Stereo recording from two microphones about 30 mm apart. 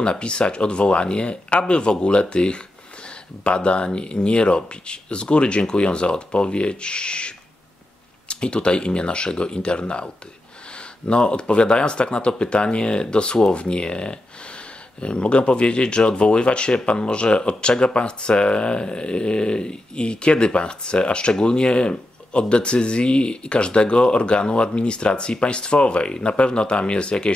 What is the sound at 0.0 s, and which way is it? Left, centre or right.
Speech, left.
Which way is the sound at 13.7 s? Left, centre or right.
Left.